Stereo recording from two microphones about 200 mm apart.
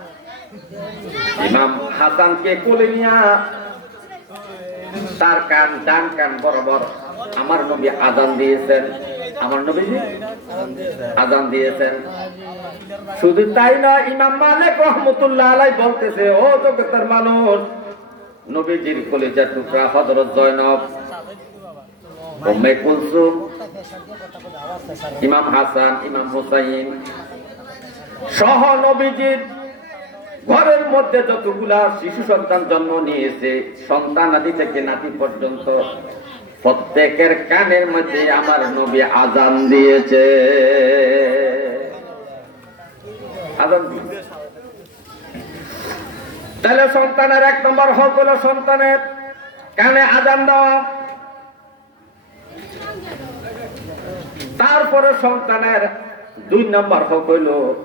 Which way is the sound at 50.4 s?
60° right (ahead or behind).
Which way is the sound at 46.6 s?
60° right (ahead or behind).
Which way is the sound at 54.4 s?
55° right (ahead or behind).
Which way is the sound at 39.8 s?
50° right (ahead or behind).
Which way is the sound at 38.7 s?
50° right (ahead or behind).